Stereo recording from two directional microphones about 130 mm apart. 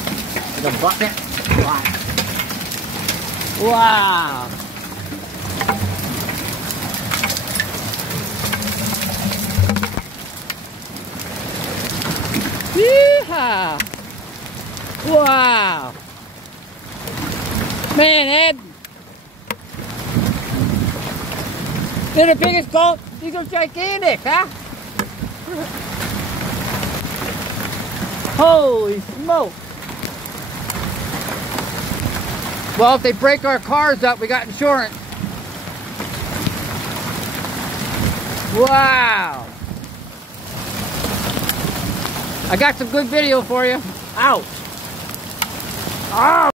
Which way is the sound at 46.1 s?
20° left (ahead or behind).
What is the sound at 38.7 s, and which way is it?
Speech, 10° left (ahead or behind).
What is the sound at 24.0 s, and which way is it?
Speech, 40° left (ahead or behind).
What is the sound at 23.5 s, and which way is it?
Speech, 55° left (ahead or behind).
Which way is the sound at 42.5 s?
5° left (ahead or behind).